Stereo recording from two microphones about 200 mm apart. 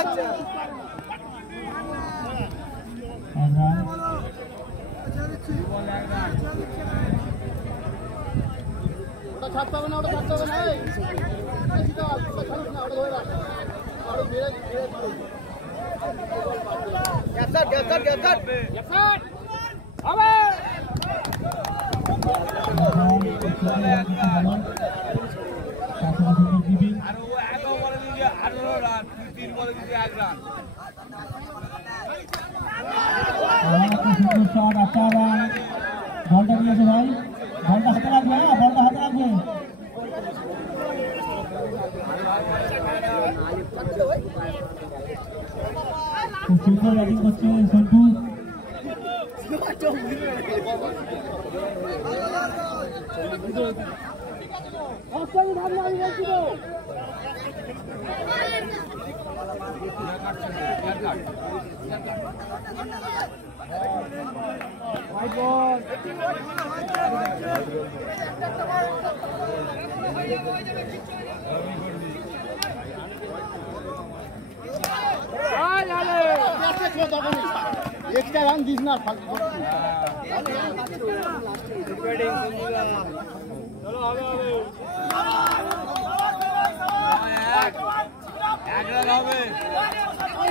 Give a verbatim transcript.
ছাড়তে হবে না, ওটা ছাড়তে হবে না, ওটা ধরে রাখ, আরো বেড়ে বেড়ে গ্যাপসার গ্যাপসার গ্যাপসার গ্যাপসার হবে আর ও এক বলে দিলে আঠারো রান, তিন বলে দিলে এক রান। বলটা নিয়েছে ভাই, বলটা হাতে রাখবে, হ্যাঁ বলটা হাতে রাখবে। খুব সুন্দর ব্যাটিং করছে সন্টু। এক্সট্রা রান দিস না, এক রান হবে।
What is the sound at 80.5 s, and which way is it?
Speech, 40° right (ahead or behind).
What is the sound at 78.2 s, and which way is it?
Speech, 35° left (ahead or behind).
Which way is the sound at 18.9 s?
25° left (ahead or behind).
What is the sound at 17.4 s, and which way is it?
Speech, 45° left (ahead or behind).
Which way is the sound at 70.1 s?
40° right (ahead or behind).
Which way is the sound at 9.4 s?
25° left (ahead or behind).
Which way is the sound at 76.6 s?
40° left (ahead or behind).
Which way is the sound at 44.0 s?
25° right (ahead or behind).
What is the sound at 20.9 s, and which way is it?
Chop, 35° right (ahead or behind).